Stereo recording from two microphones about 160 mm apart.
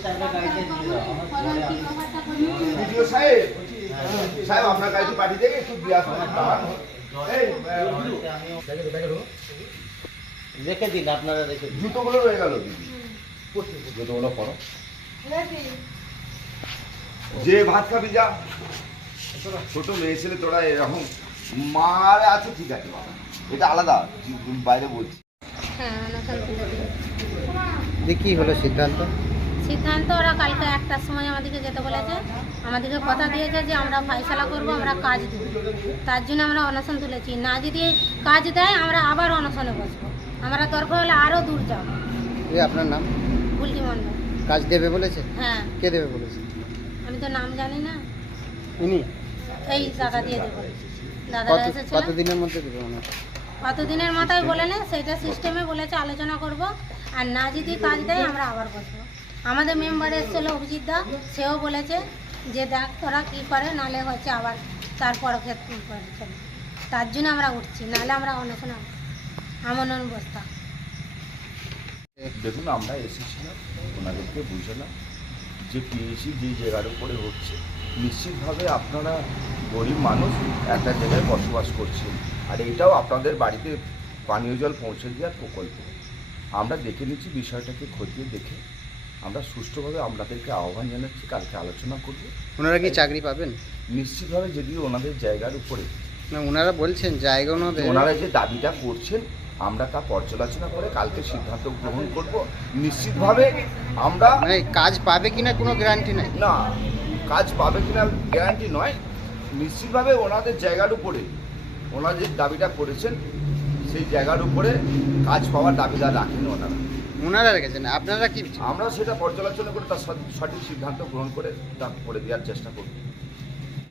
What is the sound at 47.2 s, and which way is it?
A woman's voice, centre (ahead or behind).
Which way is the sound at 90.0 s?
15° left (ahead or behind).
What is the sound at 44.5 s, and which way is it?
Speech, 20° left (ahead or behind).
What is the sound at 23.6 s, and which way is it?
A man's voice, 25° left (ahead or behind).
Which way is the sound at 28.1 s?
15° left (ahead or behind).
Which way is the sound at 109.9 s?
10° left (ahead or behind).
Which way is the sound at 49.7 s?
Centre (ahead or behind).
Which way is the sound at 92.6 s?
Centre (ahead or behind).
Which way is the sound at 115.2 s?
5° left (ahead or behind).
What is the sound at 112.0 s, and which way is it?
Speech, 5° left (ahead or behind).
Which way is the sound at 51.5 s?
5° left (ahead or behind).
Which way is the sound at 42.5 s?
20° left (ahead or behind).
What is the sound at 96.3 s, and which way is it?
A man's voice, centre (ahead or behind).